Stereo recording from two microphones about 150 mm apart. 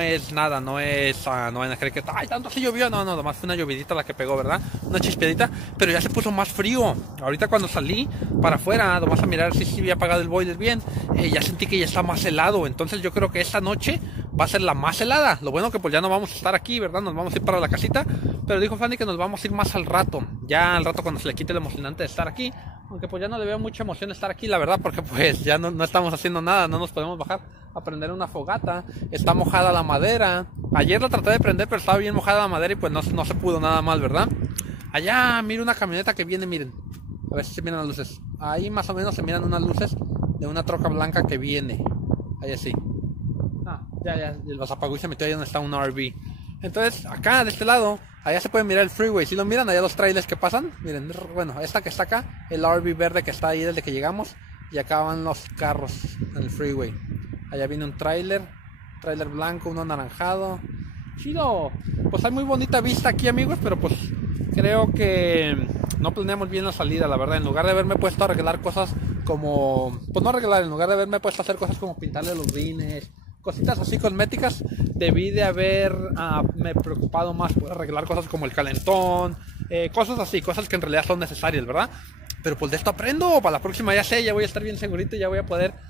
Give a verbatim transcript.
es nada, no es, uh, no van a creer que ay, tanto se llovió, no, no, nomás fue una llovidita la que pegó, ¿verdad? Una chispeadita, pero ya se puso más frío. Ahorita cuando salí para afuera, nomás a mirar si sí había apagado el boiler bien, eh, ya sentí que ya está más helado. Entonces yo creo que esta noche va a ser la más helada. Lo bueno que pues ya no vamos a estar aquí, ¿verdad? Nos vamos a ir para la casita, pero dijo Fanny que nos vamos a ir más al rato, ya al rato cuando se le quite lo emocionante de estar aquí, aunque pues ya no le veo mucha emoción estar aquí, la verdad, porque pues ya no, no estamos haciendo nada, no nos podemos bajar a prender una fogata, está mojada la madera. Ayer la traté de prender pero estaba bien mojada la madera y pues no, no se pudo nada más, ¿verdad? Allá mira una camioneta que viene, miren, a ver si se miran las luces, ahí más o menos se miran unas luces de una troca blanca que viene, ahí así. Ah, ya, ya, los apagó y se metió ahí donde está un R V. Entonces acá de este lado, allá se puede mirar el freeway, si lo miran allá los trailers que pasan, miren, bueno, esta que está acá, el R V verde que está ahí desde que llegamos, y acá van los carros en el freeway. Allá viene un trailer, trailer blanco, uno anaranjado. Chido. Pues hay muy bonita vista aquí, amigos, pero pues creo que no planeamos bien la salida, la verdad. En lugar de haberme puesto a arreglar cosas como, pues no arreglar, en lugar de haberme puesto a hacer cosas como pintarle los rines, cositas así cosméticas, debí de haber uh, me preocupado más por arreglar cosas como el calentón, eh, cosas así, cosas que en realidad son necesarias, ¿verdad? Pero pues de esto aprendo, para la próxima ya sé, ya voy a estar bien segurito y ya voy a poder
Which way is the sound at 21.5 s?
Centre (ahead or behind).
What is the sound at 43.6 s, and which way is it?
Speech, 20° right (ahead or behind).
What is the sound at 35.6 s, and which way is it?
Speech, 20° right (ahead or behind).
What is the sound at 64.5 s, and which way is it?
Speech, 10° right (ahead or behind).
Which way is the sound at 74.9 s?
5° right (ahead or behind).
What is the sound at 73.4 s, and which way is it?
Speech, 20° right (ahead or behind).